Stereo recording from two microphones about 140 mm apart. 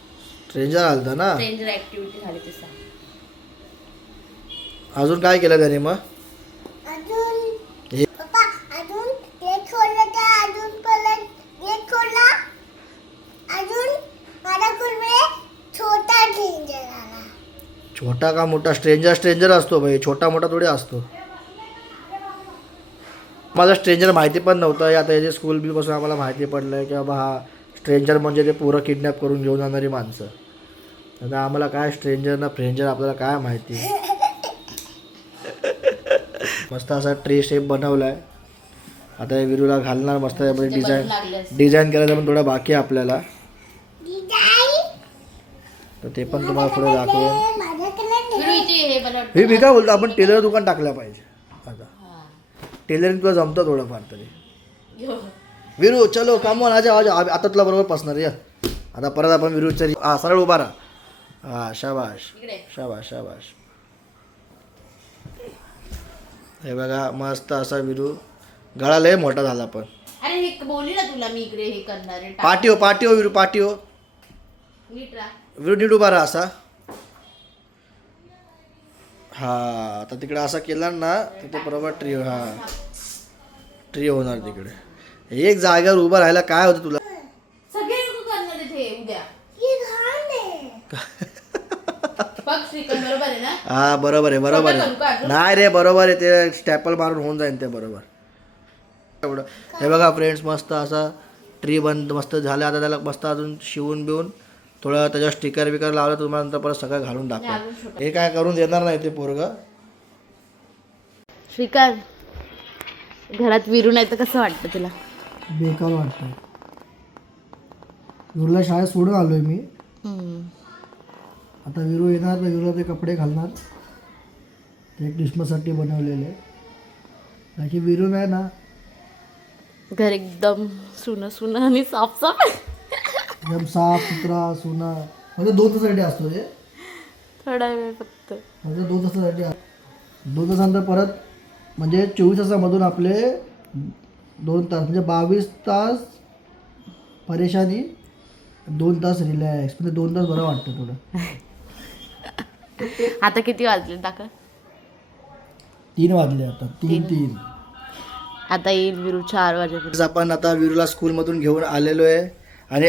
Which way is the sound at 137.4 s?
5° right (ahead or behind).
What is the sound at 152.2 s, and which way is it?
Hiccup, 5° right (ahead or behind).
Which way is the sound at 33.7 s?
15° left (ahead or behind).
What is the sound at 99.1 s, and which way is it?
A man's voice, 5° left (ahead or behind).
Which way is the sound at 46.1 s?
10° left (ahead or behind).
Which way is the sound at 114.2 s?
15° right (ahead or behind).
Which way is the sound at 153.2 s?
15° right (ahead or behind).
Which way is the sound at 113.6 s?
30° right (ahead or behind).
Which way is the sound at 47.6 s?
55° left (ahead or behind).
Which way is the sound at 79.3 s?
Centre (ahead or behind).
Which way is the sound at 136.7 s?
Centre (ahead or behind).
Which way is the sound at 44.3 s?
75° left (ahead or behind).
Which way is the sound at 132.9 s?
30° right (ahead or behind).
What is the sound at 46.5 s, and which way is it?
A man's voice, 10° left (ahead or behind).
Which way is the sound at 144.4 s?
5° left (ahead or behind).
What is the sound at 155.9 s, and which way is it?
Speech, 40° right (ahead or behind).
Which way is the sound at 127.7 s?
10° left (ahead or behind).